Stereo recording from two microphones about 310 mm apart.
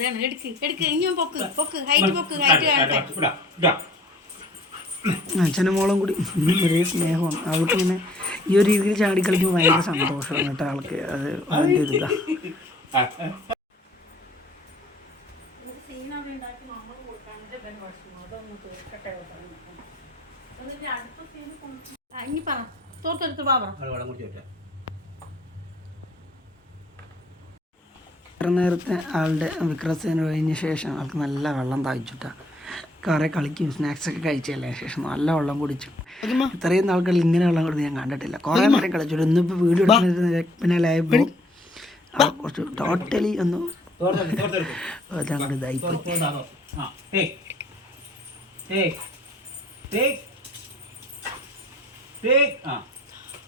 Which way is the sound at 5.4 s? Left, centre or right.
Centre.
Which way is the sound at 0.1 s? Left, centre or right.
Right.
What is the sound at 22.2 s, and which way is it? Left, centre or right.
A woman's voice, right.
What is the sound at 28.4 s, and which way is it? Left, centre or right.
Speech, centre.